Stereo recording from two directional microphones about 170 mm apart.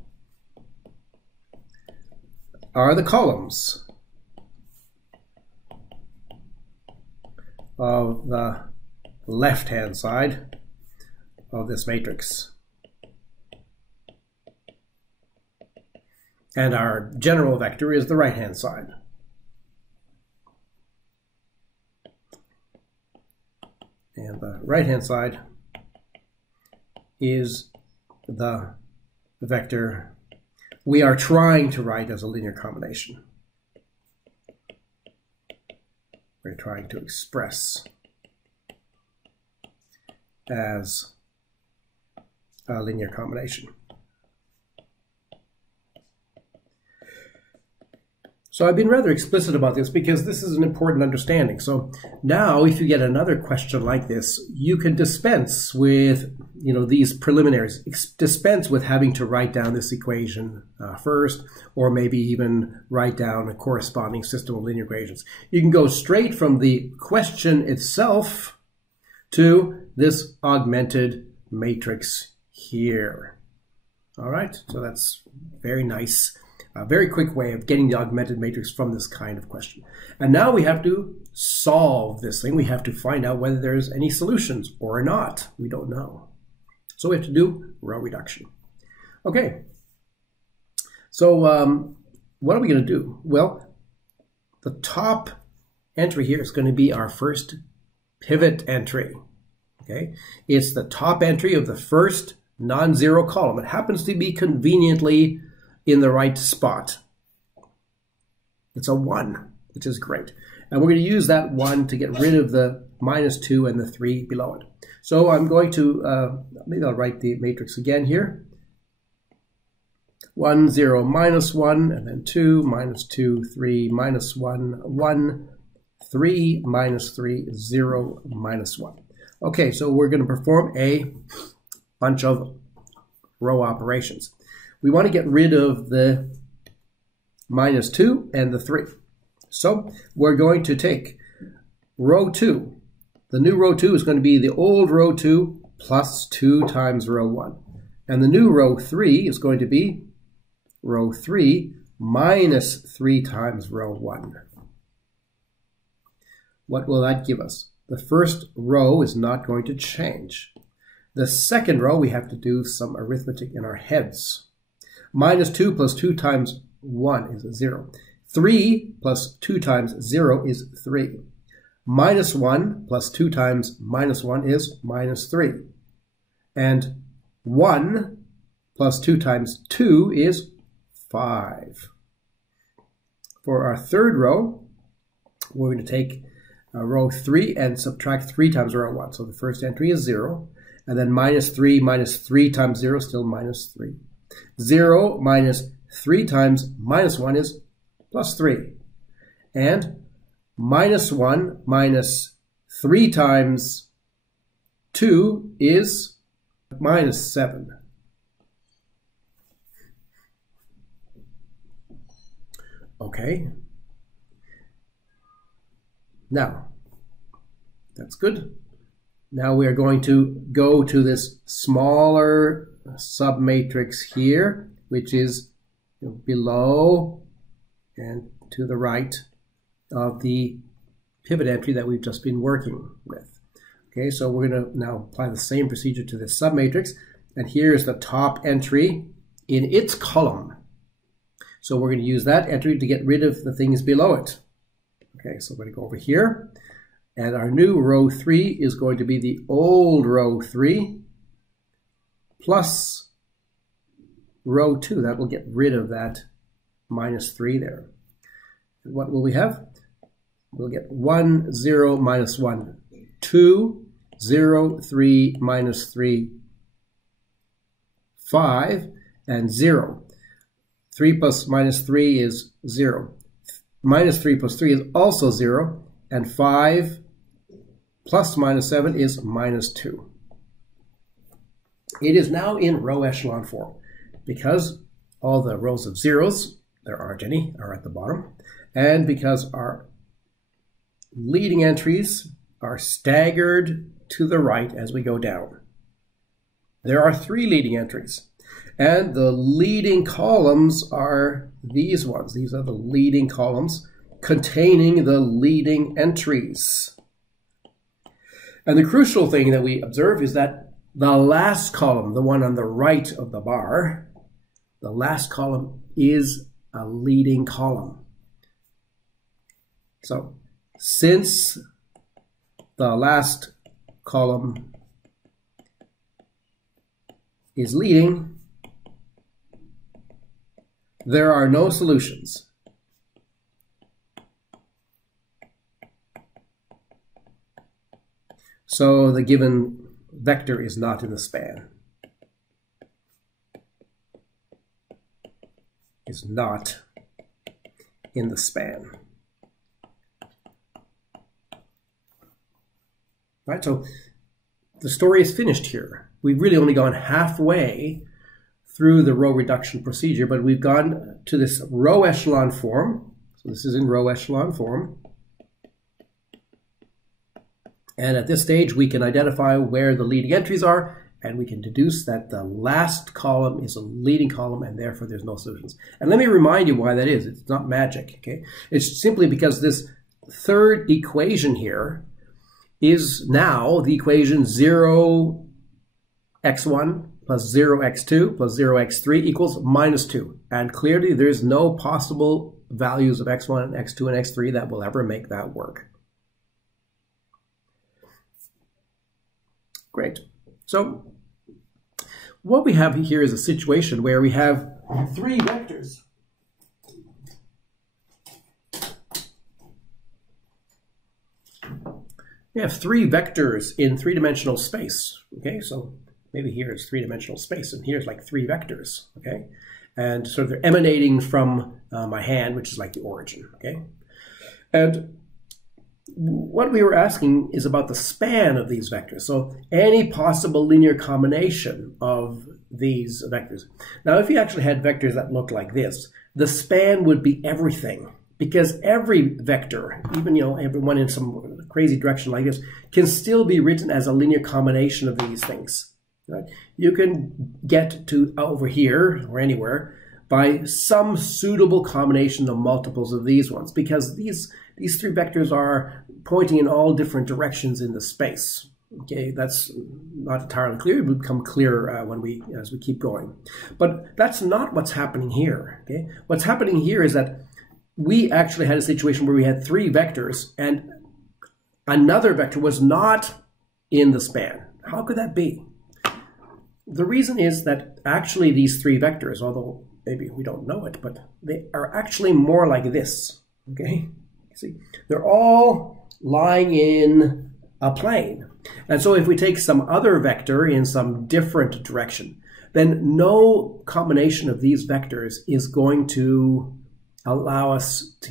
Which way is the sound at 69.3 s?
15° right (ahead or behind).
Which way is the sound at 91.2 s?
20° right (ahead or behind).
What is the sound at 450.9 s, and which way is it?
Speech, 20° right (ahead or behind).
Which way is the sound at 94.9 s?
20° right (ahead or behind).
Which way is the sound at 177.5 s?
15° right (ahead or behind).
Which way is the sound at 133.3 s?
15° right (ahead or behind).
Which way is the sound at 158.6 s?
20° right (ahead or behind).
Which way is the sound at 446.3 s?
15° right (ahead or behind).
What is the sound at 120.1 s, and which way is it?
Speech, 15° right (ahead or behind).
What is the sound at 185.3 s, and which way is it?
Speech, 15° right (ahead or behind).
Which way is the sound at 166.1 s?
15° right (ahead or behind).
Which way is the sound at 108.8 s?
10° right (ahead or behind).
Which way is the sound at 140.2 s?
15° right (ahead or behind).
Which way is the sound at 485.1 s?
15° right (ahead or behind).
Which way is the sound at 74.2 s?
15° right (ahead or behind).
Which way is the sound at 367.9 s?
20° right (ahead or behind).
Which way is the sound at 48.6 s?
15° right (ahead or behind).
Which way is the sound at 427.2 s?
15° right (ahead or behind).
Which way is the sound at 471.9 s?
15° right (ahead or behind).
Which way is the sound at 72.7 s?
20° right (ahead or behind).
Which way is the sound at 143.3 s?
15° right (ahead or behind).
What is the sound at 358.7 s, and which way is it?
Speech, 15° right (ahead or behind).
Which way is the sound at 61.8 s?
20° right (ahead or behind).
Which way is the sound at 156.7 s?
20° right (ahead or behind).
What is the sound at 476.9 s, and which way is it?
Speech, 15° right (ahead or behind).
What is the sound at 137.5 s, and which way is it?
Speech, 15° right (ahead or behind).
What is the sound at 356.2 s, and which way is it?
Speech, 15° right (ahead or behind).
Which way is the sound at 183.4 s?
15° right (ahead or behind).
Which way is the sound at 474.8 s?
20° right (ahead or behind).